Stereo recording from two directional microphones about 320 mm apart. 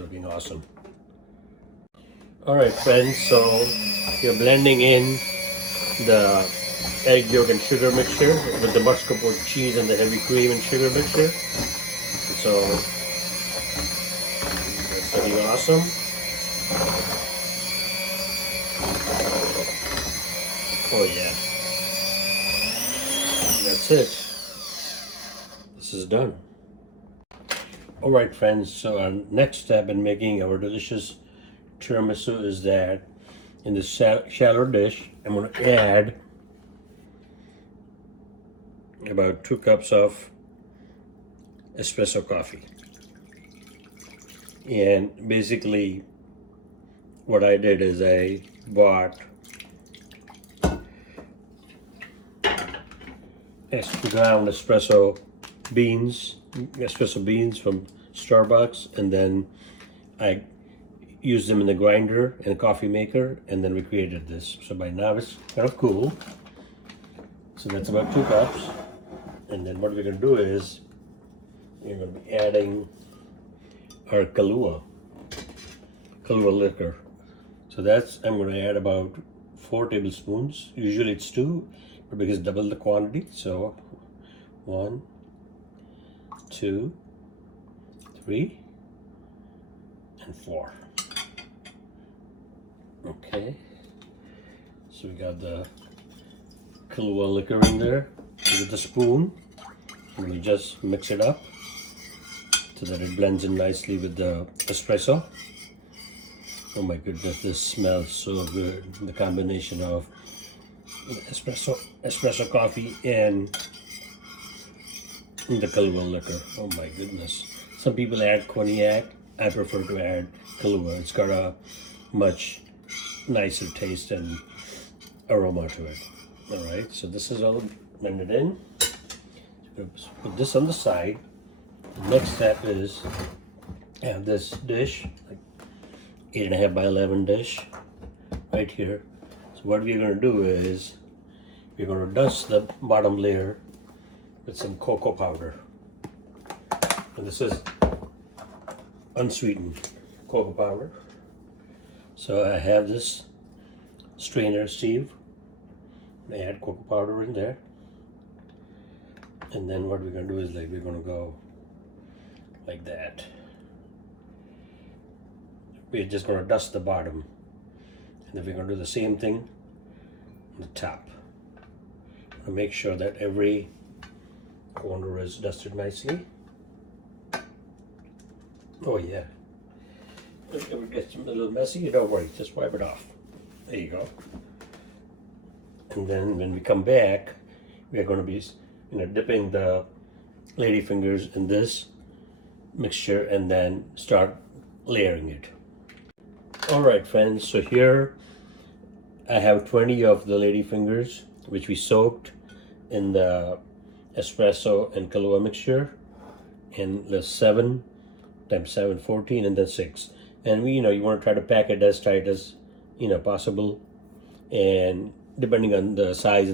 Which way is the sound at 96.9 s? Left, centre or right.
Right.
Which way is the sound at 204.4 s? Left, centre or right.
Centre.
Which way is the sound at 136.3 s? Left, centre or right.
Right.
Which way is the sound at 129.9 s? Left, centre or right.
Right.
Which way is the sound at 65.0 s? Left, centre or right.
Right.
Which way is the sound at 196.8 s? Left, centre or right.
Right.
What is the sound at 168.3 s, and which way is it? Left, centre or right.
Speech, right.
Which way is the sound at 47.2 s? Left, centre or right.
Right.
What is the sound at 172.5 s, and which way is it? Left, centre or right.
Speech, right.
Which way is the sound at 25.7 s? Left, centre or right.
Right.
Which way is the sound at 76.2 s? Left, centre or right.
Right.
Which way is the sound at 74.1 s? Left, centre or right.
Right.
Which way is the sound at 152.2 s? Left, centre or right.
Right.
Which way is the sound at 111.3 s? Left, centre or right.
Right.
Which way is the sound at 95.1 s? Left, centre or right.
Right.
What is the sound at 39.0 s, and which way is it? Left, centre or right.
Speech, right.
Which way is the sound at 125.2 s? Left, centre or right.
Right.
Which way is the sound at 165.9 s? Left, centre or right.
Right.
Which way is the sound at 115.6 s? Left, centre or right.
Right.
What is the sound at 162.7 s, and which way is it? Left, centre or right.
Speech, right.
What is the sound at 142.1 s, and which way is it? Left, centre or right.
Speech, centre.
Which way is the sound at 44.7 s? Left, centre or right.
Right.